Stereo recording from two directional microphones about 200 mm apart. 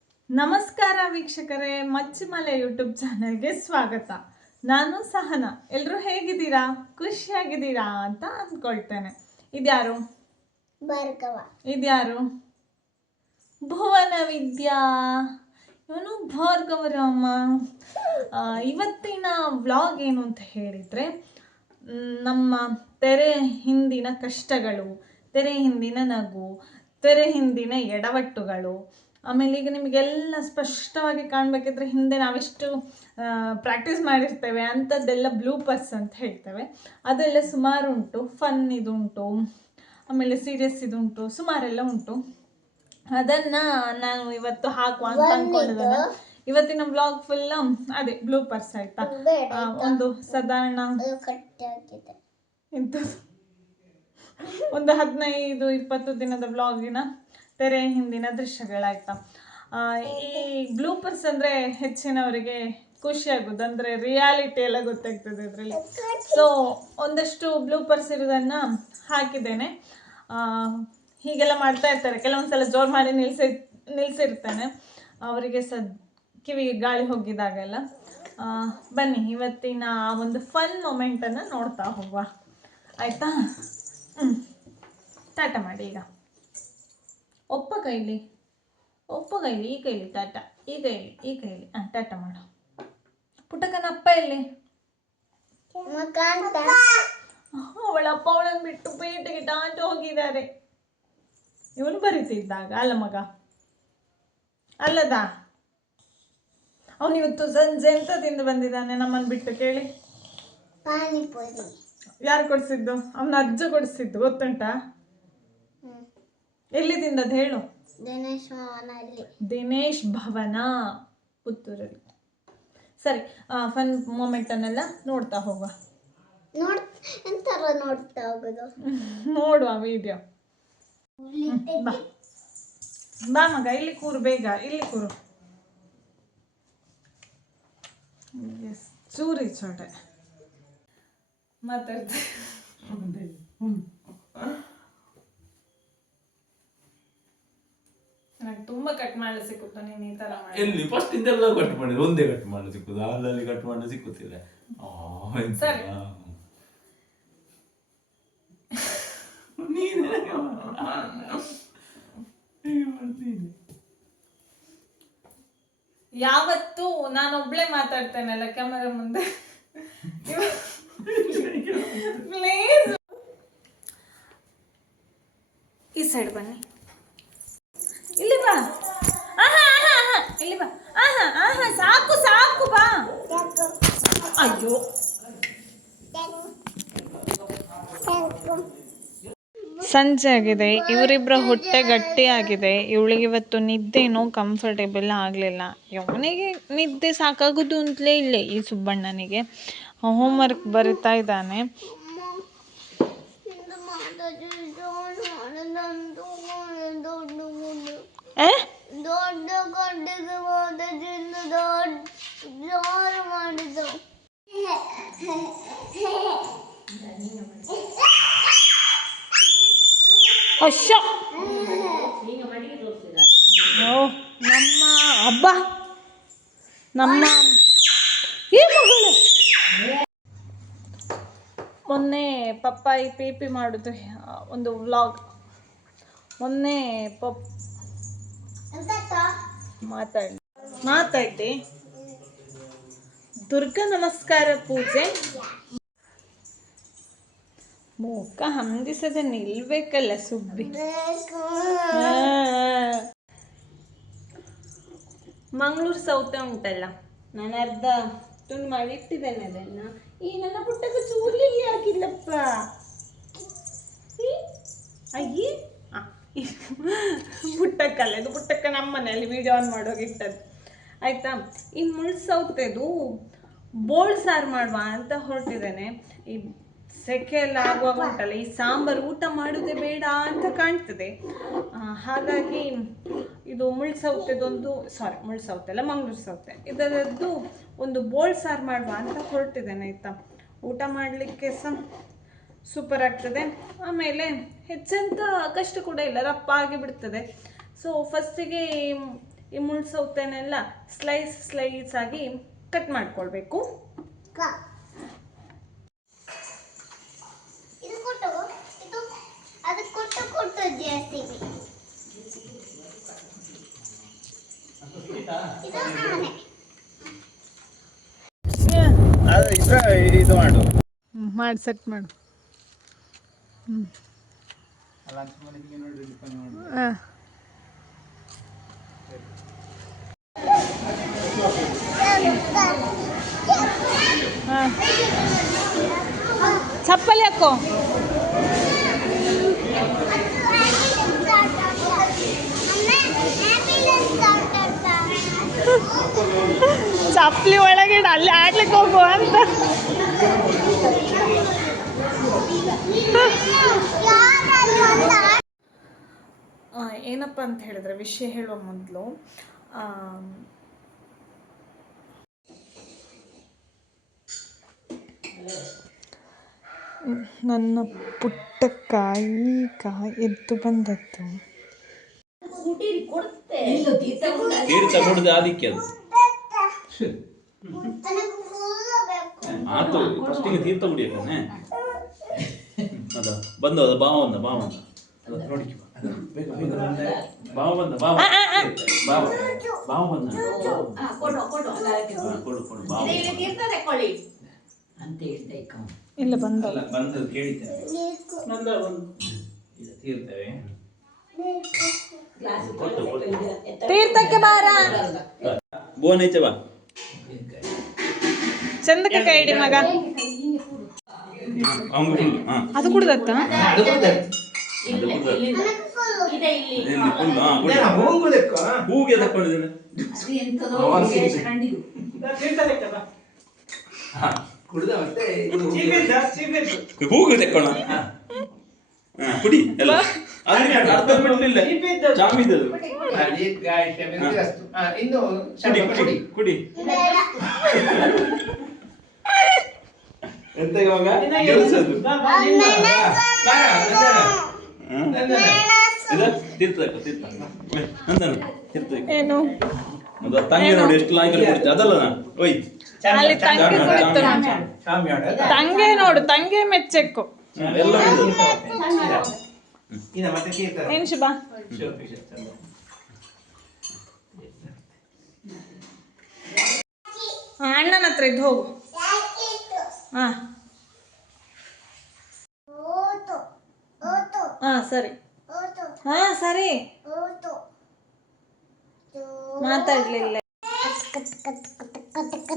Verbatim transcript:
ನಮಸ್ಕಾರ ವೀಕ್ಷಕರೇ, ಮಚ್ಚಿಮಲೆ ಯೂಟ್ಯೂಬ್ ಚಾನೆಲ್ಗೆ ಸ್ವಾಗತ. ನಾನು ಸಹನಾ. ಎಲ್ಲರೂ ಹೇಗಿದ್ದೀರಾ? ಖುಷಿಯಾಗಿದ್ದೀರಾ ಅಂತ ಅಂದ್ಕೊಳ್ತೇನೆ. ಇದ್ಯಾರು? ಭಾರ್ಗವ. ಇದ್ಯಾರು? ಭುವನ ವಿದ್ಯಾ. ಇವನು ಭಾರ್ಗವರಾಮ. ಇವತ್ತಿನ ವ್ಲಾಗ್ ಏನು ಅಂತ ಹೇಳಿದರೆ, ನಮ್ಮ ತೆರೆ ಹಿಂದಿನ ಕಷ್ಟಗಳು, ತೆರೆ ಹಿಂದಿನ ನಗು, ತೆರೆ ಹಿಂದಿನ ಎಡವಟ್ಟುಗಳು. ಆಮೇಲೆ ಈಗ ನಿಮಗೆಲ್ಲ ಸ್ಪಷ್ಟವಾಗಿ ಕಾಣಬೇಕಿದ್ರೆ ಹಿಂದೆ ನಾವೆಷ್ಟು ಪ್ರಾಕ್ಟೀಸ್ ಮಾಡಿರ್ತೇವೆ ಅಂಥದ್ದೆಲ್ಲ ಬ್ಲೂಪರ್ಸ್ ಅಂತ ಹೇಳ್ತೇವೆ. ಅದೆಲ್ಲ ಸುಮಾರು ಉಂಟು. ಫನ್ ಇದುಂಟು, ಆಮೇಲೆ ಸೀರಿಯಸ್ ಇದುಂಟು, ಸುಮಾರೆಲ್ಲ ಉಂಟು. ಅದನ್ನು ನಾನು ಇವತ್ತು ಹಾಕುವ ಅಂತ ಅಂದ್ಕೊಂಡಿದ್ದೇನೆ. ಇವತ್ತಿನ ಬ್ಲಾಗ್ ಫುಲ್ ಅದೇ ಬ್ಲೂಪರ್ಸ್ ಆಯಿತಾ. ಒಂದು ಸಾಧಾರಣ ಇಂಥ ಒಂದು ಹದಿನೈದು ಇಪ್ಪತ್ತು ದಿನದ ಬ್ಲಾಗಿನ ತೆರೆ ಹಿಂದಿನ ದೃಶ್ಯಗಳಾಯ್ತಾ. ಈ ಬ್ಲೂಪರ್ಸ್ ಅಂದರೆ ಹೆಚ್ಚಿನವರಿಗೆ ಖುಷಿ ಆಗೋದು, ಅಂದರೆ ರಿಯಾಲಿಟಿ ಎಲ್ಲ ಗೊತ್ತಾಗ್ತದೆ ಇದರಲ್ಲಿ. ಸೊ ಒಂದಷ್ಟು ಬ್ಲೂಪರ್ಸ್ ಇರೋದನ್ನು ಹಾಕಿದ್ದೇನೆ. ಹೀಗೆಲ್ಲ ಮಾಡ್ತಾ ಇರ್ತಾರೆ, ಕೆಲವೊಂದ್ಸಲ ಜೋರು ಮಾಡಿ ನಿಲ್ಸಿ ನಿಲ್ಲಿಸಿರ್ತೇನೆ ಅವರಿಗೆ ಸ ಕಿವಿಗೆ ಗಾಳಿ ಹೋಗಿದಾಗೆಲ್ಲ. ಬನ್ನಿ ಇವತ್ತಿನ ಒಂದು ಫನ್ ಮೊಮೆಂಟನ್ನು ನೋಡ್ತಾ ಹೋಗುವ ಆಯಿತಾ. ಹ್ಞೂ ಟಾಟಾ ಮಾಡಿ. ಈಗ ಒಪ್ಪ ಕೈಲಿ ಒಪ್ಪ ಕೈಲಿ ಈ ಕೈಲಿ ಟಾಟಾ, ಈ ಕೈಲಿ ಈ ಕೈಲಿ ಹಾಂ ಟಾಟಾ ಮಾಡು. ಪುಟ್ಟಕ್ಕನ ಅಪ್ಪ ಎಲ್ಲಿ? ಅವಳ ಅಪ್ಪ ಅವಳನ್ನು ಬಿಟ್ಟು ಪೇಟೆಗೆ ಟಾಟ ಹೋಗಿದ್ದಾರೆ. ಇವನು ಬರೀತಿದ್ದಾಗ ಅಲ್ಲ ಮಗ ಅಲ್ಲದ. ಅವನಿವತ್ತು ಸಂಜೆ ಎಂಥದಿಂದ ಬಂದಿದ್ದಾನೆ ನಮ್ಮನ್ನು ಬಿಟ್ಟು ಕೇಳಿ? ಪಾನಿಪುರಿ. ಯಾರು ಕೊಡಿಸಿದ್ದು? ಅವನ ಅಜ್ಜ ಕೊಡಿಸಿದ್ದು, ಗೊತ್ತುಂಟಾ? ಎಲ್ಲಿ ತಿಂದದ್ದು ಹೇಳು? ದಿನೇಶ್ ಭವನ. ದಿನೇಶ್ ಭವನ ಪುತ್ತೂರಲ್ಲಿ. ಸರಿ, ಫನ್ ಮೂಮೆಂಟನ್ನೆಲ್ಲ ನೋಡ್ತಾ ಹೋಗುವ. ನೋಡ್ ಎಂತರ ನೋಡ್ತಾ ಹೋಗೋದು? ನೋಡುವ ವಿಡಿಯೋ. ಬಾ ಬಾ ಮಗ, ಇಲ್ಲಿ ಕೂರು, ಬೇಗ ಇಲ್ಲಿ ಕೂರು. ಎಸ್ ಚೂರಿ ಚೋಟೆ ಮಾತಾಡ್ತಾ. ನನಗೆ ತುಂಬಾ ಕಟ್ ಮಾಡಲು ಸಿಕ್ಕುತ್ತಾ ನೀನು ಈ ತರ ಮಾಡಿ? ಎಲ್ಲಿ ಫಸ್ಟ್ ಇಂದೆಲ್ಲ ಕಟ್ ಮಾಡಿದ್ರೆ ಒಂದೇ ಕಟ್ ಮಾಡಲು ಸಿಕ್ಕುದು, ಅಲ್ಲಲ್ಲಿ ಕಟ್ ಮಾಡಲು ಸಿಕ್ಕುತ್ತಿಲ್ಲ. ಸರಿ ಯಾವತ್ತು ನಾನೊಬ್ಳೆ ಮಾತಾಡ್ತೇನಲ್ಲ ಕ್ಯಾಮರಾ ಮುಂದೆ. ಪ್ಲೀಸ್ ಈ ಸೈಡ್ ಬನ್ನಿ. ಇಲ್ಲಿ ಬಾ. ಆಹಾ ಆಹಾ ಆಹಾ ಇಲ್ಲಿ ಬಾ. ಆಹಾ ಆಹಾ ಸಾಕು ಸಾಕು ಬಾ. ಅಯ್ಯೋ ಸಂಜೆ ಆಗಿದೆ, ಇವರಿಬ್ಬರ ಹೊಟ್ಟೆ ಗಟ್ಟಿ ಆಗಿದೆ. ಇವಳಿಗೆ ಇವತ್ತು ನಿದ್ದೆನೂ ಕಂಫರ್ಟೇಬಲ್ ಆಗಲಿಲ್ಲ. ಇವನಿಗೆ ನಿದ್ದೆ ಸಾಕಾಗೋದು ಅಂತಲೇ ಇಲ್ಲ ಈ ಸುಬ್ಬಣ್ಣನಿಗೆ. ಹೋಮ್ವರ್ಕ್ ಬರಿತಾ ಇದ್ದಾನೆ. ನಮ್ಮ ಹಬ್ಬ ನಮ್ಮ ಈ ಮಗಳು ಮೊನ್ನೆ ಪಪ್ಪಾಯಿ ಪಿ ಪಿ ಮಾಡುದು ಒಂದು ವ್ಲಾಗ್. ಮೊನ್ನೆ ಪಪ್ ಮಾತಾಡಿ ಮಾತಾಡಿ ದುರ್ಗಾ ನಮಸ್ಕಾರ ಪೂಜೆ ಮೂಕ ಹಂದಿಸದೆ ನಿಲ್ಬೇಕಲ್ಲ ಸುಬ್ಬಿ. ಮಂಗಳೂರು ಸೌತೆ ಉಂಟಲ್ಲ, ನಾನು ಅರ್ಧ ತುಂಡು ಮಾಡಿ ಇಟ್ಟಿದ್ದೇನೆ ಅದನ್ನ. ಈ ನನ್ನ ಪುಟ್ಟಕ್ಕೆ ಚೂರ್ಲಿಲ್ಲಿ ಹಾಕಿಲ್ಲಪ್ಪ. ಅಯ್ಯೇ ಪುಟ್ಟಕ್ಕಲ್ಲ, ಇದು ಪುಟ್ಟಕ್ಕ ನಮ್ಮನೆಯಲ್ಲಿ ವಿಡಿಯೋ ಆನ್ ಮಾಡೋಗಿ ಇಟ್ಟದ್ದು ಆಯ್ತಾ. ಈ ಮುಳ್ಳು ಸೌತೆದು ಬೋಳ್ ಸಾರು ಮಾಡುವ ಅಂತ ಹೊರಟಿದ್ದೇನೆ. ಈ ಸೆಕೆ ಎಲ್ಲ ಆಗುವಾಗ ಉಂಟಲ್ಲ, ಈ ಸಾಂಬಾರು ಊಟ ಮಾಡೋದೇ ಬೇಡ ಅಂತ ಕಾಣ್ತದೆ. ಹಾಗಾಗಿ ಇದು ಮುಳ್ಳು ಸೌತೆದೊಂದು, ಸಾರಿ ಮುಳ್ಳು ಸೌತೆ ಅಲ್ಲ, ಮಂಗಳೂರು ಸೌತೆ, ಇದರದ್ದು ಒಂದು ಬೋಳ್ ಸಾರು ಮಾಡುವ ಅಂತ ಹೊರಟಿದ್ದೇನೆ ಆಯಿತಾ. ಊಟ ಮಾಡಲಿಕ್ಕೆ ಸಹ ಸೂಪರ್ ಆಗ್ತದೆ. ಆಮೇಲೆ ಹೆಚ್ಚಂತ ಕಷ್ಟ ಕೂಡ ಇಲ್ಲ, ರಪ್ಪ ಆಗಿ ಬಿಡ್ತದೆ. ಸೊ ಫಸ್ಟಿಗೆ ಈ ಮುಳ್ಳು ಸೌತೆನೆಲ್ಲ ಸ್ಲೈಸ್ ಸ್ಲೈಸ್ ಆಗಿ ಕಟ್ ಮಾಡ್ಕೊಳ್ಬೇಕು. ಮಾಡಿ ಸೆಟ್ ಮಾಡು. ಹ್ಞೂ ಹಾಂ ಚಪ್ಪಲಿ ಹಾಕೋ. ಚಪ್ಪಲಿ ಒಳಗಿಡ, ಅಲ್ಲಿ ಆಡ್ಲಿಕ್ಕೆ ಹೋಗುವ ಅಂತ. ಏನಪ್ಪ ಅಂತ ಹೇಳಿದ್ರೆ, ವಿಷಯ ಹೇಳುವ ಮೊದಲು ನನ್ನ ಪುಟ್ಟಕ್ಕ ಈಗ ಎದ್ದು ಬಂದದ್ದು. ಬಂದ ಬಾವ ಬಂದ ಬಾವ ನೋಡಿ ಬಾವ ಬಂದ ಬಾವ ಬಾವ ಬಾವ ಬಂದ ಇಲ್ಲ ಬಂದಲ್ಲ ಬಂದದ್ದು ಕೇಳಿದ್ದೇವೆ. ಬಂದ ಬಂದು ತೀರ್ತೇವೆ. ತೀರ್ಥಕ್ಕೆ ಬಾರ ಬೋನ್ ಐತೆ ಬಾ ಚಂದಕ್ಕೆ ಕೈ ಇಡಿ ಮಗ. ಅದು ಕುಡ್ದತ್ತ ಹೂಗೆ ತಕೊಂಡಿದ್ದೇನೆ. ಹೂಗೆ ತಕ್ಕೋಣ ಕುಡಿ ಎಲ್ಲ ಅರ್ಧ ಬಿಡ್ಲಿಲ್ಲ ಜಾಮಿದದು ಕುಡಿ ಕುಡಿ ಎಂತ ಇವಾಗ ಗೆಲ್ಸದು ತೀರ್ಥ ತೀರ್ಥ ನಂದನ ತೀರ್ಥ ಏನು ಅದು ತಂಗಿ ನೋಡಿ ಎಷ್ಟು ಲಾಯ್ಕಲ್ಲಿ ಕೊಡ್ತೀವಿ ಅದಲ್ಲ ನಾ ಓಯ್ ತಂಗೆ ನೋಡು ತಂಗೆ ಮೆಚ್ಚೆಕ್ಕು ಎಲ್ಲ ಏನು ಶುಭ ಅಣ್ಣನ ಹತ್ರ ಇದ್ದು ಹೋಗು. ಹಾ ಹಾ ಸರಿ ಹಾ ಸರಿ ಮಾತಾಡ್ಲಿಲ್ಲ.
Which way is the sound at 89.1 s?
5° left (ahead or behind).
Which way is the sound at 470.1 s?
10° left (ahead or behind).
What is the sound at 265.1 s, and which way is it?
A woman's voice, 5° right (ahead or behind).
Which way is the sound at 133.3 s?
5° left (ahead or behind).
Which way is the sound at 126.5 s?
20° left (ahead or behind).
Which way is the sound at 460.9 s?
15° left (ahead or behind).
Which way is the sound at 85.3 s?
5° left (ahead or behind).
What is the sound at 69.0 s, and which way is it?
Speech, 10° left (ahead or behind).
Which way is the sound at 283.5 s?
5° left (ahead or behind).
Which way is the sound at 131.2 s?
Centre (ahead or behind).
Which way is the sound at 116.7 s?
10° left (ahead or behind).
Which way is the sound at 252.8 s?
Centre (ahead or behind).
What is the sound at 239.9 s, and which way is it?
A child's voice, 5° left (ahead or behind).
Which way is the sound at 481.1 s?
Centre (ahead or behind).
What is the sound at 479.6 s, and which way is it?
A woman's voice, 10° left (ahead or behind).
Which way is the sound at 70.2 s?
5° left (ahead or behind).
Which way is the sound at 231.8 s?
5° left (ahead or behind).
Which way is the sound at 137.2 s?
10° right (ahead or behind).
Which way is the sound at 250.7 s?
10° right (ahead or behind).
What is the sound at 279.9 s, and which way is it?
A woman's voice, 5° left (ahead or behind).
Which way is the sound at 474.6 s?
10° left (ahead or behind).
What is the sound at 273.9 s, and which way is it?
A woman's voice, 5° left (ahead or behind).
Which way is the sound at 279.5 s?
10° right (ahead or behind).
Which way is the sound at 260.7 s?
Centre (ahead or behind).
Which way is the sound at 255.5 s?
5° left (ahead or behind).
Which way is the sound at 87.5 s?
5° left (ahead or behind).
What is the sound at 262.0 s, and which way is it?
A woman's voice, 5° left (ahead or behind).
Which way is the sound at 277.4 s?
10° left (ahead or behind).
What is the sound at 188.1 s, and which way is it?
Speech, 40° right (ahead or behind).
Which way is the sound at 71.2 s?
5° left (ahead or behind).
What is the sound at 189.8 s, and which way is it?
A woman's voice, 10° left (ahead or behind).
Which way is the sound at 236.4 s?
5° left (ahead or behind).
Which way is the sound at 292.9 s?
5° left (ahead or behind).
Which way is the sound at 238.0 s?
30° right (ahead or behind).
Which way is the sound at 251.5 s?
5° right (ahead or behind).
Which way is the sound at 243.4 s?
10° left (ahead or behind).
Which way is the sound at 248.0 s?
10° left (ahead or behind).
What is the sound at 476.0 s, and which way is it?
A woman's voice, 10° left (ahead or behind).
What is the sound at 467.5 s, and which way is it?
A woman's voice, 10° left (ahead or behind).